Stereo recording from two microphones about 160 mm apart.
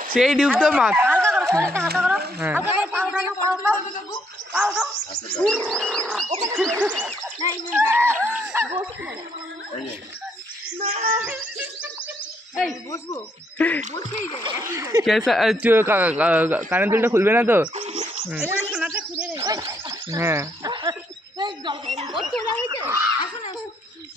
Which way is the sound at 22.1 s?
5° left (ahead or behind).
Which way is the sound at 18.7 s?
5° right (ahead or behind).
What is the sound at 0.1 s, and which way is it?
Speech, centre (ahead or behind).